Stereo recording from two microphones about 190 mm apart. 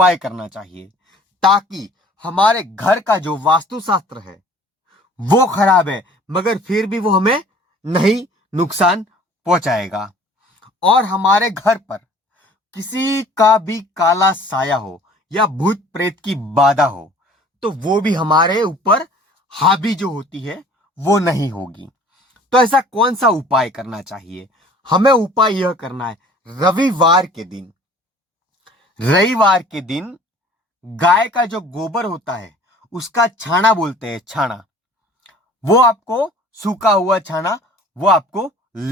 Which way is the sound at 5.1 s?
15° left (ahead or behind).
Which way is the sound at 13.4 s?
15° left (ahead or behind).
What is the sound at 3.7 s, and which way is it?
Speech, 25° right (ahead or behind).